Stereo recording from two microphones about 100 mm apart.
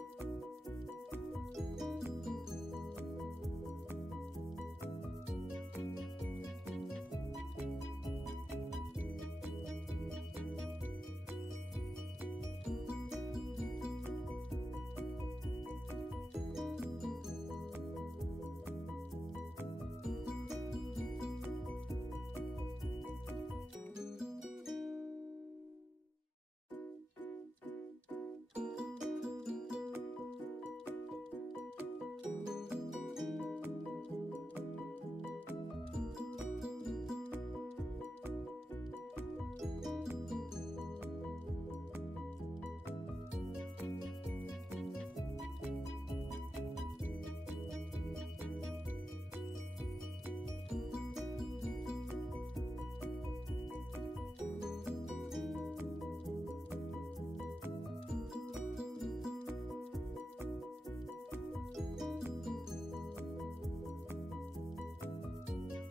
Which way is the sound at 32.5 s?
5° right (ahead or behind).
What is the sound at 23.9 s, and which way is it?
Music, 5° right (ahead or behind).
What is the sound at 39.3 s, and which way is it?
Music, centre (ahead or behind).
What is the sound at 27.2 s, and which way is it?
Music, 15° left (ahead or behind).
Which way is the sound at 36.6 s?
Centre (ahead or behind).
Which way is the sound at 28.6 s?
5° right (ahead or behind).